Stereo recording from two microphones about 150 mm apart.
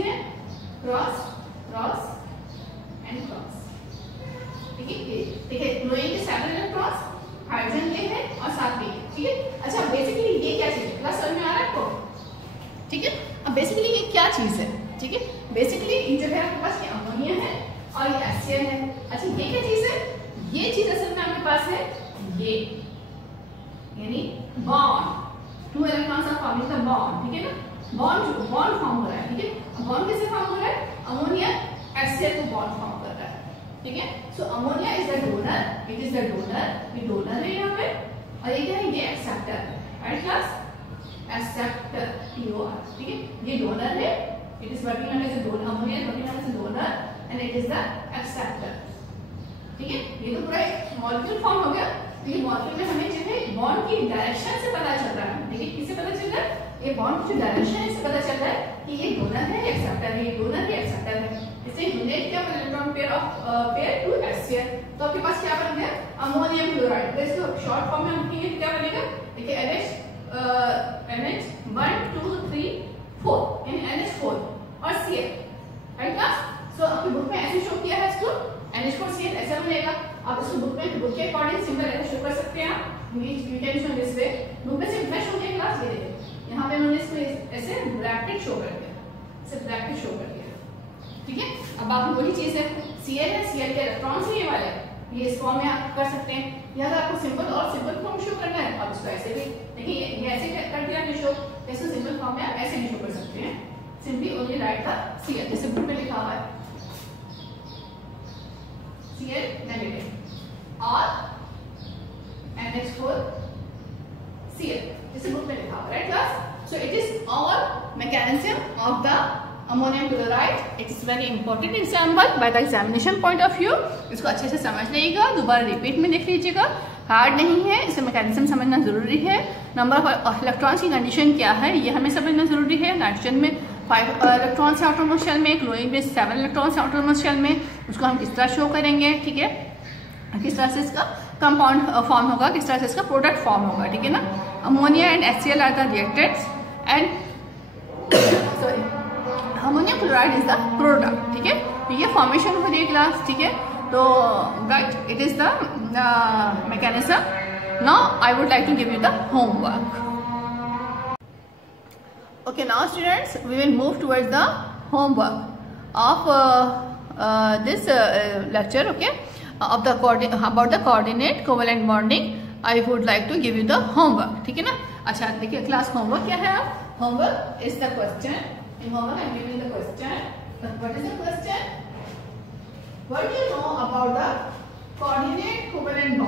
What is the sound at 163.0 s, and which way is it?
A woman's voice, 15° right (ahead or behind).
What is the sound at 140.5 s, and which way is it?
A woman's voice, 15° right (ahead or behind).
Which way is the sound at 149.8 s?
20° right (ahead or behind).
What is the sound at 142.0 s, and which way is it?
A woman's voice, centre (ahead or behind).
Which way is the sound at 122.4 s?
10° left (ahead or behind).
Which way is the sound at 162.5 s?
10° right (ahead or behind).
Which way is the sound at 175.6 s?
15° right (ahead or behind).